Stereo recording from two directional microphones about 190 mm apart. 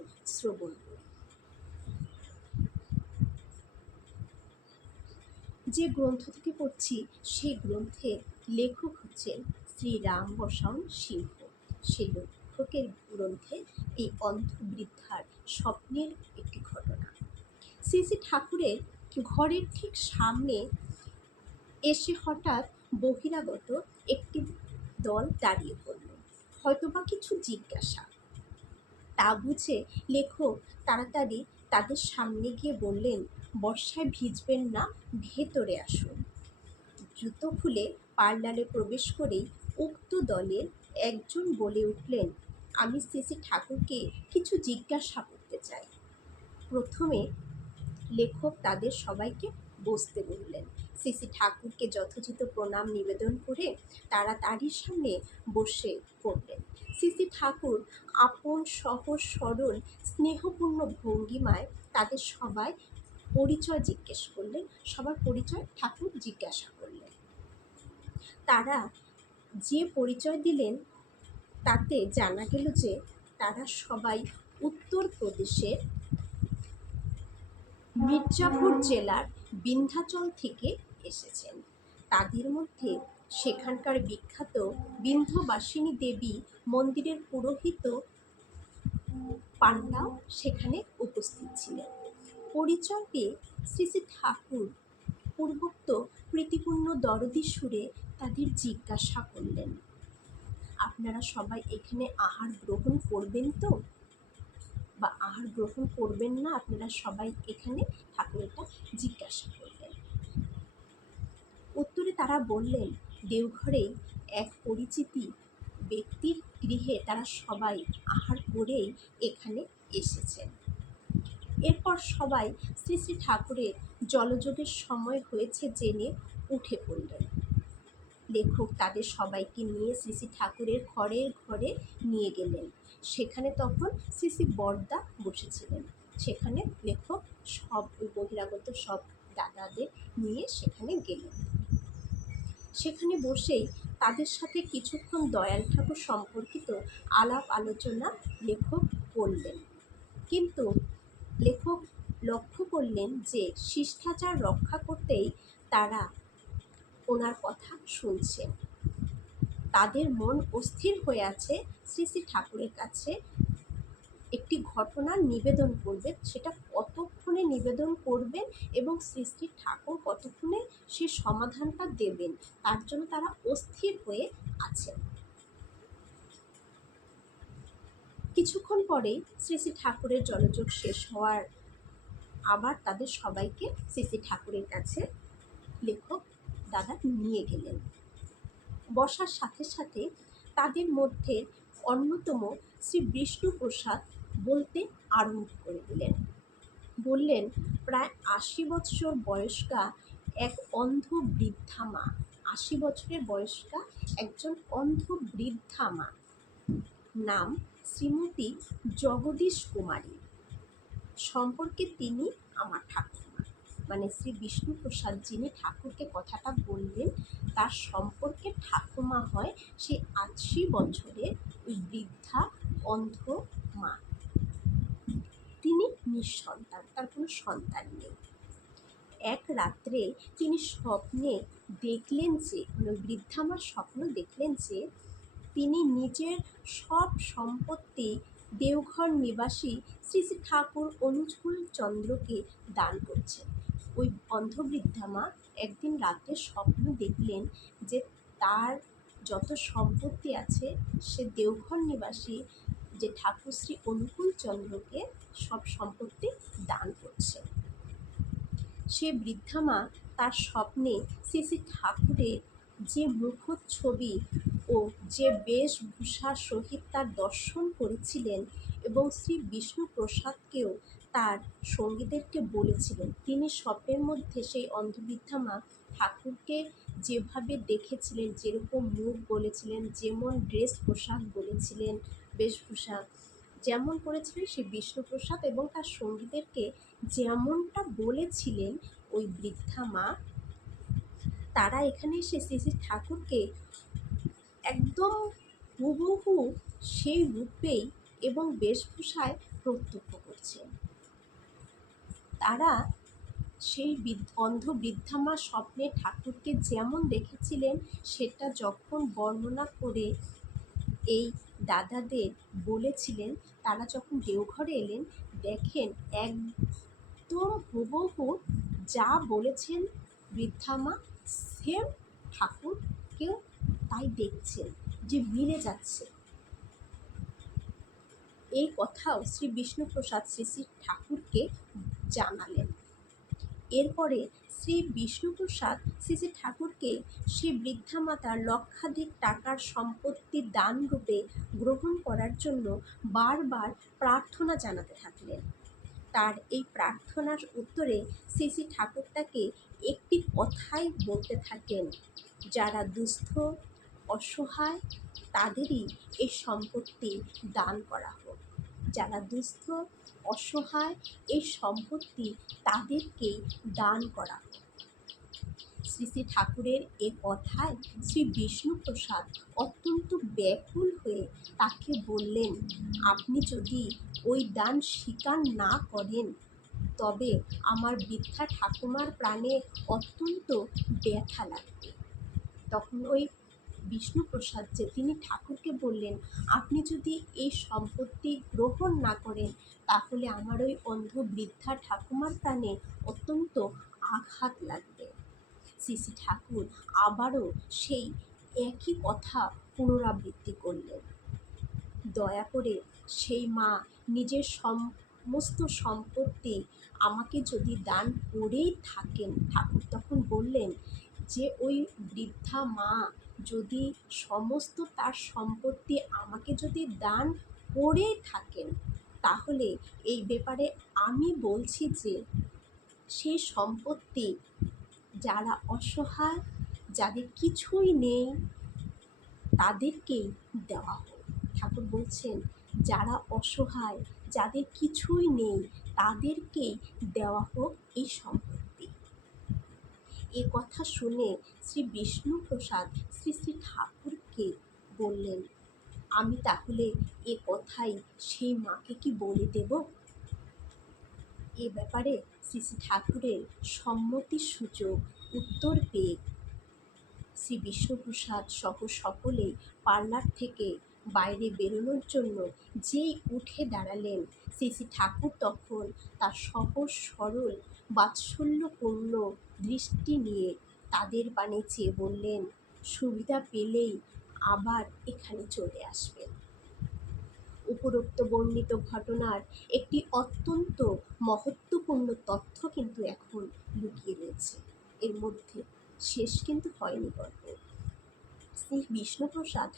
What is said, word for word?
শ্রবণ। যে গ্রন্থ থেকে পড়ছি সেই গ্রন্থের লেখক হচ্ছেন শ্রী রামবসন সিংহ। সেই লেখকের গ্রন্থে এই অন্ধবৃদ্ধার স্বপ্নের একটি ঘটনা। শ্রী শ্রী ঠাকুরের ঘরের ঠিক সামনে এসে হঠাৎ বহিরাগত একটি দল দাঁড়িয়ে পড়ল, হয়তোবা কিছু জিজ্ঞাসা। তা বুঝে লেখক তাড়াতাড়ি তাদের সামনে গিয়ে বললেন, বর্ষায় ভিজবেন না, ভেতরে আসুন। জুতো খুলে পার্লারে প্রবেশ করেই উক্ত দলের একজন বলে উঠলেন, আমি শ্রী শ্রী ঠাকুরকে কিছু জিজ্ঞাসা করতে চাই। প্রথমে লেখক তাদের সবাইকে বসতে বললেন। শ্রী শ্রী ঠাকুরকে যথোচিত প্রণাম নিবেদন করে তারা তারই সামনে বসে পড়লেন। শ্রী শ্রী ঠাকুর আপন সহজ সরল স্নেহপূর্ণ ভঙ্গিমায় তাদের সবাই পরিচয় জিজ্ঞেস করলেন, সবার পরিচয় ঠাকুর জিজ্ঞাসা করলেন। তারা যে পরিচয় দিলেন তাতে জানা গেল যে তারা সবাই উত্তরপ্রদেশের মির্জাপুর জেলার বিন্ধ্যাচল থেকে এসেছেন। তাদের মধ্যে সেখানকার বিখ্যাত বিন্ধ্যবাসিনী দেবী মন্দিরের পুরোহিত পান্ডাও সেখানে উপস্থিত ছিলেন। পরিচয় পেয়ে শ্রী শ্রী ঠাকুর পূর্বোক্ত প্রীতিপূর্ণ দরদি সুরে তাদের জিজ্ঞাসা করলেন, আপনারা সবাই এখানে আহার গ্রহণ করবেন তো, বা আহার গ্রহণ করবেন না আপনারা সবাই এখানে? ঠাকুর এটা জিজ্ঞাসা করলেন। উত্তরে তারা বললেন, দেওঘরে এক পরিচিতি ব্যক্তির গৃহে তারা সবাই আহার করেই এখানে এসেছেন। এরপর সবাই শ্রী শ্রী ঠাকুরের জলযোগের সময় হয়েছে জেনে উঠে পড়লেন। লেখক তাদের সবাইকে নিয়ে শ্রী শ্রী ঠাকুরের ঘরের ঘরে নিয়ে গেলেন। সেখানে তখন শ্রী শ্রী বরদা বসেছিলেন। সেখানে লেখক সব বহিরাগত সব দাদাদের নিয়ে সেখানে গেলেন। সেখানে বসেই তাদের সাথে কিছুক্ষণ দয়াল ঠাকুর সম্পর্কিত আলাপ আলোচনা লেখক করলেন। কিন্তু লেখক লক্ষ্য করলেন যে শিষ্টাচার রক্ষা করতেই তারা ওনার কথা শুনছেন। তাদের মন অস্থির হয়ে আছে শ্রী শ্রী ঠাকুরের কাছে একটি ঘটনা নিবেদন করবেন। সেটা কতক্ষণে নিবেদন করবেন এবং শ্রী শ্রী ঠাকুর কতক্ষণে সে সমাধানটা দেবেন, তার জন্য তারা অস্থির হয়ে আছেন। কিছুক্ষণ পরেই শ্রী শ্রী ঠাকুরের জলযোগ শেষ হওয়ার আবার তাদের সবাইকে শ্রী শ্রী ঠাকুরের কাছে লেখক দাদা নিয়ে গেলেন। বসার সাথে সাথে তাদের মধ্যে অন্যতম শ্রী বিষ্ণুপ্রসাদ বলতে আরম্ভ করে দিলেন। বললেন, প্রায় আশি বৎসর বয়স্কা এক অন্ধ বৃদ্ধা মা, আশি বছরের বয়স্কা একজন অন্ধ বৃদ্ধা মা, নাম শ্রীমতী জগদীশ কুমারী, সম্পর্কে তিনি আমার ঠাকুরমা, মানে শ্রী বিষ্ণুপ্রসাদ যিনি ঠাকুরকে কথাটা বললেন তার সম্পর্কে ঠাকুমা হয় সেই আশি বছরের ওই বৃদ্ধা অন্ধ মা। তিনি নিঃসন্তান, তার কোনো সন্তান নেই। এক রাত্রে তিনি স্বপ্নে দেখলেন যে বৃদ্ধা মার স্বপ্ন দেখলেন যে তিনি নিজের সব সম্পত্তি দেওঘর নিবাসী শ্রী শ্রী ঠাকুর অনুকূল চন্দ্রকে দান করছেন। ওই অন্ধবৃদ্ধা মা একদিন রাতে স্বপ্ন দেখলেন যে তার যত সম্পত্তি আছে সে দেওঘর নিবাসী যে ঠাকুর শ্রী অনুকূল চন্দ্রকে সব সম্পত্তি দান করছে। সে বৃদ্ধা মা তার স্বপ্নে শ্রী শ্রী ঠাকুরের যে মুখোশ ছবি ও যে বেশভূষার সহিত তার দর্শন করেছিলেন এবং শ্রী বিষ্ণুপ্রসাদকেও তার সঙ্গীদেরকে বলেছিলেন। তিনি স্বপ্নের মধ্যে সেই অন্ধবিদ্যা মা ঠাকুরকে যেভাবে দেখেছিলেন, যেরকম মুখ বলেছিলেন, যেমন ড্রেস পোশাক বলেছিলেন, বেশভূষা যেমন করেছিলেন, সেই বিষ্ণুপ্রসাদ এবং তার সঙ্গীদেরকে যেমনটা বলেছিলেন ওই বৃদ্ধা মা, তারা এখানে এসে শ্রী শ্রী ঠাকুরকে একদম হুবহু সেই রূপেই এবং বেশভূষায় প্রত্যক্ষ করছেন। তারা সেই অন্ধ বৃদ্ধা মা স্বপ্নে ঠাকুরকে যেমন দেখেছিলেন সেটা যখন বর্ণনা করে এই দাদাদের বলেছিলেন, তারা যখন দেওঘরে এলেন দেখেন একদম হুবহু যা বলেছেন বৃদ্ধা মা সেম ঠাকুরকেও তাই দেখছেন যে মিলে যাচ্ছে। এই কথাও শ্রী বিষ্ণুপ্রসাদ শ্রী শ্রী ঠাকুরকে জানালেন। এরপরে শ্রী বিষ্ণুপ্রসাদ শ্রী শ্রী ঠাকুরকে সে বৃদ্ধা মাতার লক্ষাধিক টাকার সম্পত্তি দান রূপে গ্রহণ করার জন্য বারবার প্রার্থনা জানাতে থাকলেন। তার এই প্রার্থনার উত্তরে শ্রী শ্রী ঠাকুর তাকে একটি কথাই বলতে থাকেন, যারা দুস্থ অসহায় তাদেরই এই সম্পত্তি দান করা হোক, যারা দুস্থ অসহায় এই সম্পত্তি তাদেরকেই দান করা হোক। শ্রী শ্রী ঠাকুরের এ কথায় শ্রী বিষ্ণুপ্রসাদ অত্যন্ত ব্যাকুল হয়ে তাকে বললেন, আপনি যদি ওই দান স্বীকার না করেন তবে আমার বৃদ্ধা ঠাকুমার প্রাণে অত্যন্ত ব্যথা লাগবে। তখন ওই বিষ্ণুপ্রসাদ যে তিনি ঠাকুরকে বললেন, আপনি যদি এই সম্পত্তি গ্রহণ না করেন তাহলে আমার ওই অন্ধ বৃদ্ধা ঠাকুমার প্রাণে অত্যন্ত আঘাত লাগবে। শ্রী শ্রী ঠাকুর আবারও সেই একই কথা পুনরাবৃত্তি করলেন। দয়া করে সেই মা নিজের সমস্ত সম্পত্তি আমাকে যদি দান করেই থাকেন, ঠাকুর তখন বললেন যে ওই বৃদ্ধা মা যদি সমস্ত তার সম্পত্তি আমাকে যদি দান করেই থাকেন তাহলে এই ব্যাপারে আমি বলছি যে সেই সম্পত্তি যারা অসহায়, যাদের কিছুই নেই তাদেরকেই দেওয়া হোক। ঠাকুর বলছেন যারা অসহায়, যাদের কিছুই নেই তাদেরকেই দেওয়া হোক এই সম্পত্তি। এ কথা শুনে শ্রী বিষ্ণুপ্রসাদ শ্রী শ্রী ঠাকুরকে বললেন, আমি তাহলে এ কথাই সেই মাকে কি বলে দেব? এ ব্যাপারে শ্রী শ্রী ঠাকুরের সম্মতিসূচক উত্তর পেয়ে শ্রী বিষ্ণুপ্রসাদ সহ সকলেই পার্লার থেকে বাইরে বেরোনোর জন্য যেই উঠে দাঁড়ালেন, শ্রী শ্রী ঠাকুর তখন তার সহজ সরল বাৎসল্যপূর্ণ দৃষ্টি নিয়ে তাদের পানে চেয়ে বললেন, সুবিধা পেলেই আবার এখানে চলে আসবেন। উপরোক্ত বর্ণিত ঘটনার একটি অত্যন্ত মহত্বপূর্ণ তথ্য কিন্তু এখন লুকিয়ে রয়েছে, এর মধ্যে শেষ কিন্তু হয়নি গল্প। শ্রী বিষ্ণুপ্রসাদ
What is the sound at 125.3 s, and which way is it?
Speech, 5° left (ahead or behind).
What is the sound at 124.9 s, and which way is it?
A woman's voice, 20° left (ahead or behind).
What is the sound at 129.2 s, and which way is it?
A woman's voice, 5° left (ahead or behind).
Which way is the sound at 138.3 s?
40° left (ahead or behind).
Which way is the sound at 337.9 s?
35° left (ahead or behind).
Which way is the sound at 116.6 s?
5° left (ahead or behind).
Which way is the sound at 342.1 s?
20° left (ahead or behind).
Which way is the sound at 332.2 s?
35° left (ahead or behind).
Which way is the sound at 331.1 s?
25° left (ahead or behind).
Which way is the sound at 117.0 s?
30° left (ahead or behind).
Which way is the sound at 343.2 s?
35° left (ahead or behind).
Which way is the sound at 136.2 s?
5° left (ahead or behind).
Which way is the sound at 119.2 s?
5° left (ahead or behind).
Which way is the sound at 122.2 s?
25° left (ahead or behind).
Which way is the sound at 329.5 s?
10° left (ahead or behind).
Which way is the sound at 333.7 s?
10° left (ahead or behind).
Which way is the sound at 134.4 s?
40° left (ahead or behind).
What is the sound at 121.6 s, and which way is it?
Speech, 35° left (ahead or behind).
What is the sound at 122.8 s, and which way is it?
Speech, 40° left (ahead or behind).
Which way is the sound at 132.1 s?
5° left (ahead or behind).